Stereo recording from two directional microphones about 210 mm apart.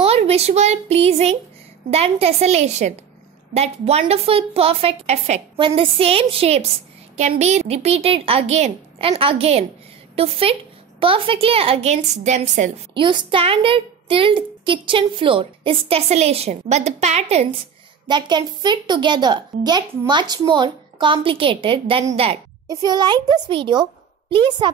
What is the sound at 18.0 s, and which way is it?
A woman's voice, 20° right (ahead or behind).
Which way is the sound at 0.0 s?
30° right (ahead or behind).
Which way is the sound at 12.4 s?
25° right (ahead or behind).